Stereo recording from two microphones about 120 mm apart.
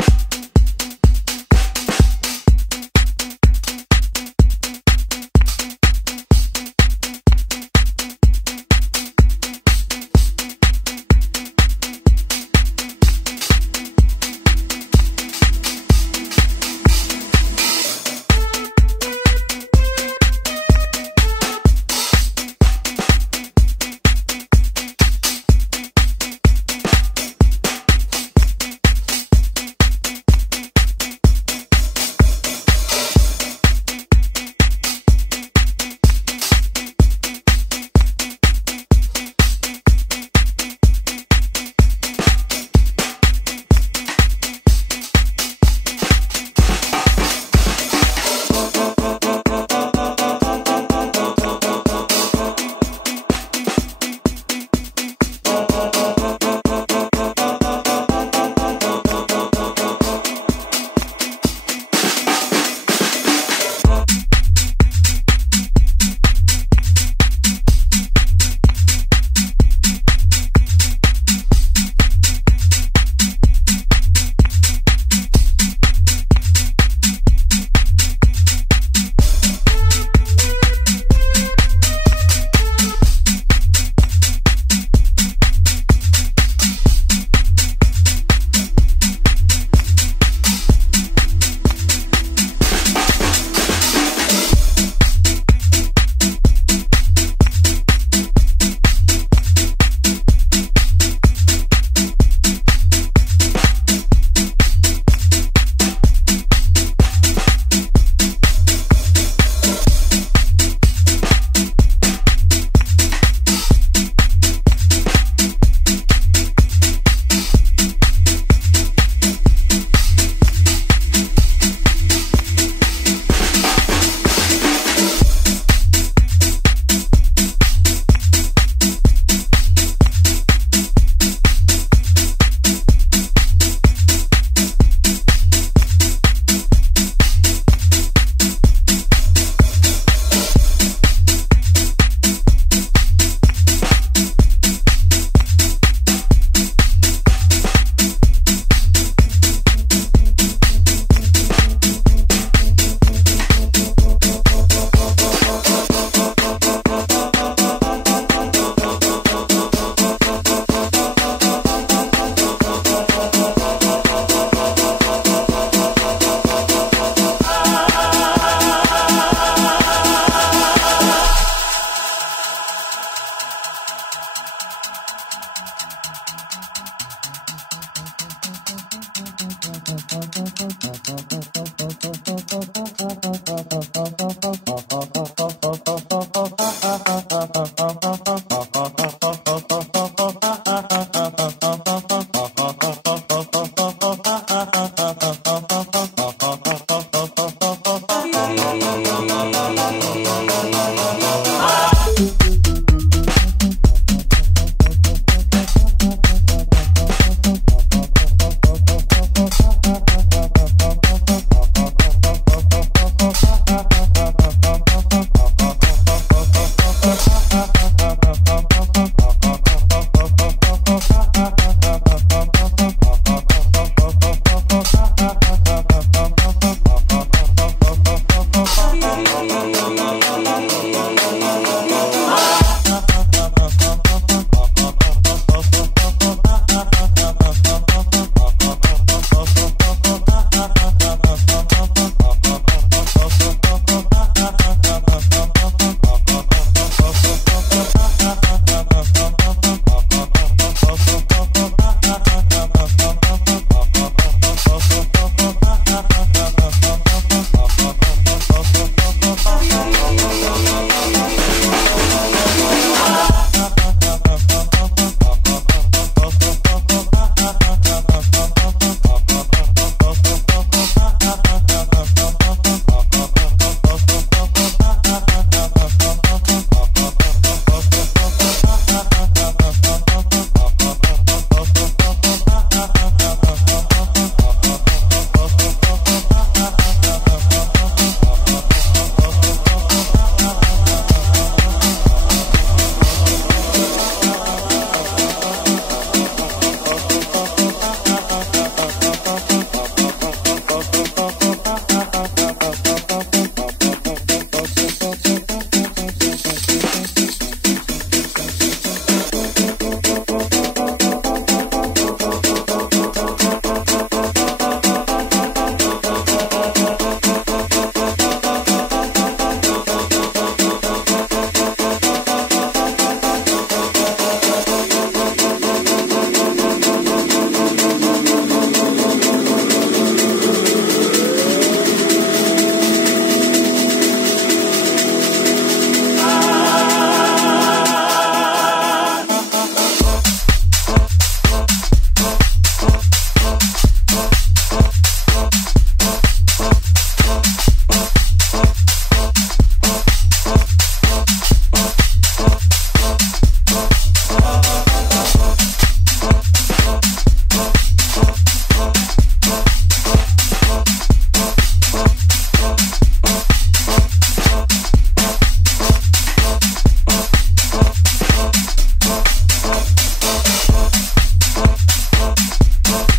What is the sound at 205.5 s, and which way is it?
Music, centre (ahead or behind).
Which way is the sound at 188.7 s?
35° right (ahead or behind).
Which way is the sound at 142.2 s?
Centre (ahead or behind).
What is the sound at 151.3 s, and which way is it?
Music, centre (ahead or behind).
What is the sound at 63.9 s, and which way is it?
Music, 5° right (ahead or behind).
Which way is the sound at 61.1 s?
Centre (ahead or behind).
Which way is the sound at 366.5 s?
Centre (ahead or behind).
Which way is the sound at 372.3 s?
Centre (ahead or behind).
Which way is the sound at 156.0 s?
Centre (ahead or behind).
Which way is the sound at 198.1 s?
Centre (ahead or behind).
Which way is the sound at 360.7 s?
Centre (ahead or behind).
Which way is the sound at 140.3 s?
Centre (ahead or behind).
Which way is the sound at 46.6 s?
Centre (ahead or behind).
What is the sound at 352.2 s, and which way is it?
Music, centre (ahead or behind).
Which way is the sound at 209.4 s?
Centre (ahead or behind).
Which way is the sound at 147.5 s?
Centre (ahead or behind).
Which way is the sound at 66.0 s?
5° right (ahead or behind).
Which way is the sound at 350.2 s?
5° right (ahead or behind).